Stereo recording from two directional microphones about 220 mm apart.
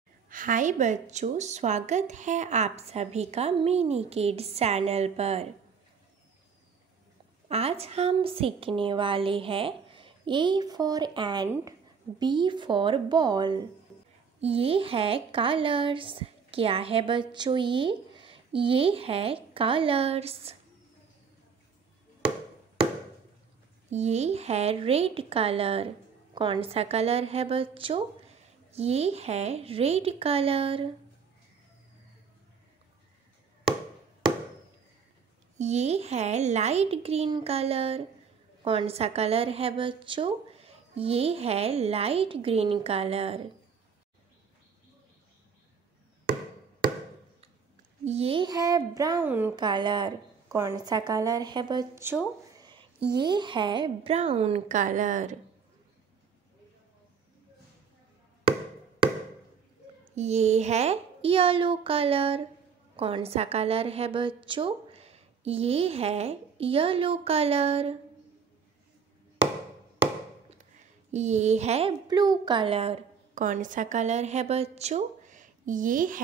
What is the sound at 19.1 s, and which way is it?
A child's voice, 25° right (ahead or behind).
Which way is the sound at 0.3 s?
35° right (ahead or behind).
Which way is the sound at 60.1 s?
30° right (ahead or behind).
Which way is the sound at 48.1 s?
25° right (ahead or behind).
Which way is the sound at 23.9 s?
30° right (ahead or behind).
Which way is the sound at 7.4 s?
25° right (ahead or behind).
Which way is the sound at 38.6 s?
25° right (ahead or behind).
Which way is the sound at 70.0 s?
30° right (ahead or behind).